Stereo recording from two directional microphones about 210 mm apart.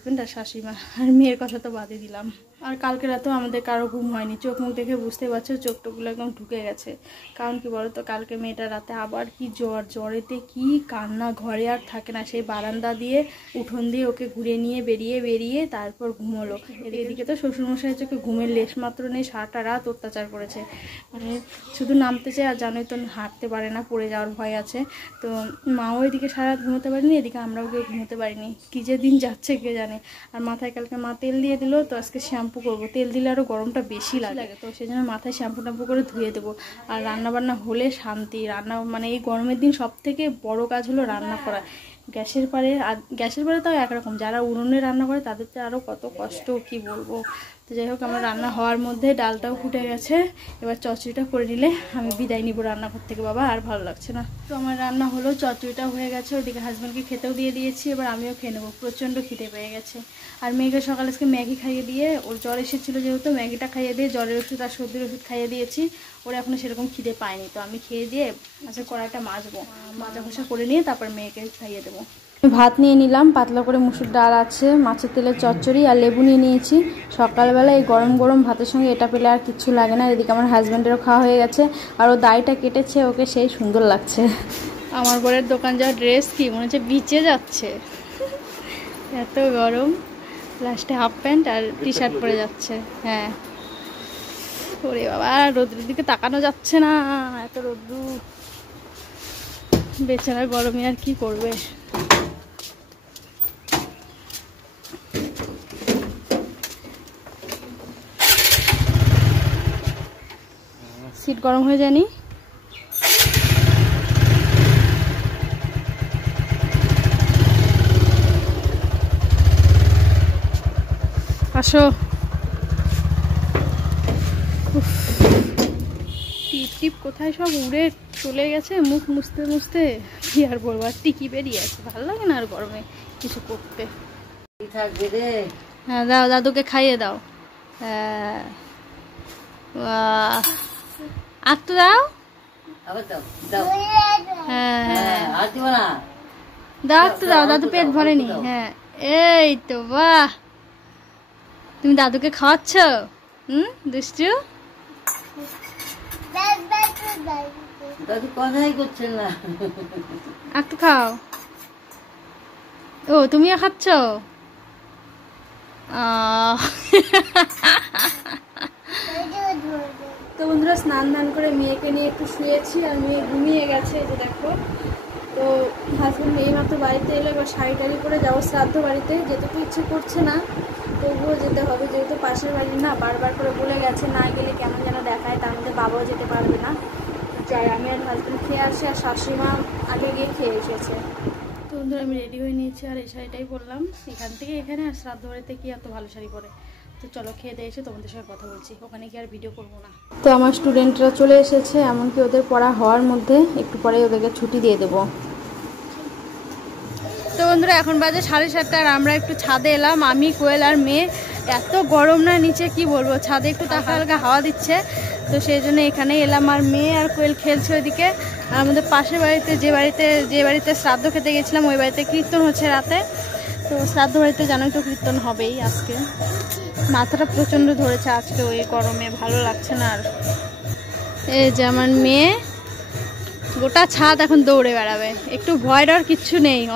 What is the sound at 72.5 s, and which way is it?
A woman's voice, 25° left (ahead or behind).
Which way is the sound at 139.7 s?
Centre (ahead or behind).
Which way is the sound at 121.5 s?
10° right (ahead or behind).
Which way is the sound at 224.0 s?
Centre (ahead or behind).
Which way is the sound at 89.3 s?
5° right (ahead or behind).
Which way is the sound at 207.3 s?
Centre (ahead or behind).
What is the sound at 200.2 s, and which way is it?
A woman's voice, 20° left (ahead or behind).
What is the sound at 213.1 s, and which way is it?
Speech, centre (ahead or behind).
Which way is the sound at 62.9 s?
5° left (ahead or behind).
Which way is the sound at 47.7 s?
Centre (ahead or behind).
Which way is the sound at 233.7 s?
Centre (ahead or behind).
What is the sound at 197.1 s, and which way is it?
A woman's voice, centre (ahead or behind).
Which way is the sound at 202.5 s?
20° left (ahead or behind).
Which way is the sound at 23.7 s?
5° right (ahead or behind).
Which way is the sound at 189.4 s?
15° right (ahead or behind).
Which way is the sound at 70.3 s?
5° left (ahead or behind).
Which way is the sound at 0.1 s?
Centre (ahead or behind).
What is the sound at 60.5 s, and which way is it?
A woman's voice, 5° left (ahead or behind).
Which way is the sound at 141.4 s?
Centre (ahead or behind).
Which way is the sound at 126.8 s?
5° right (ahead or behind).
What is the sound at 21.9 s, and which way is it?
Speech, 5° right (ahead or behind).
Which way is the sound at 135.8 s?
Centre (ahead or behind).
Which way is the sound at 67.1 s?
5° left (ahead or behind).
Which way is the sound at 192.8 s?
10° left (ahead or behind).